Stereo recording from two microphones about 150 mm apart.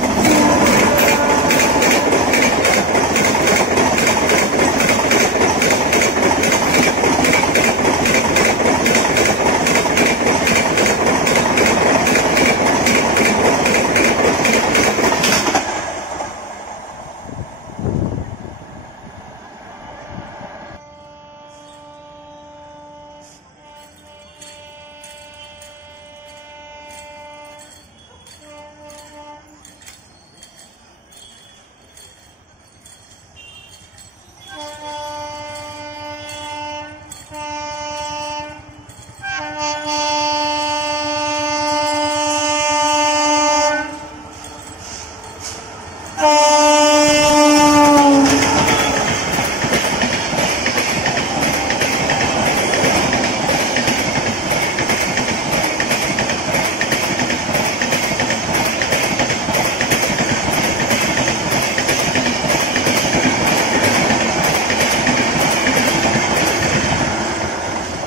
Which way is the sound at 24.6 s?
15° right (ahead or behind).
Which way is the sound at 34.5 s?
15° right (ahead or behind).